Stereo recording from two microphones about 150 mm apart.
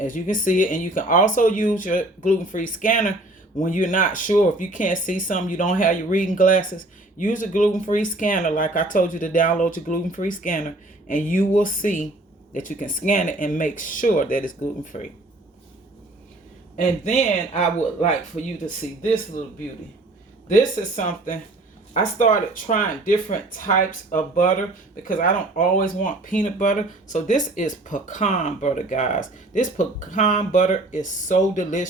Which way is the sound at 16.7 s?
50° left (ahead or behind).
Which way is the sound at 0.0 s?
60° left (ahead or behind).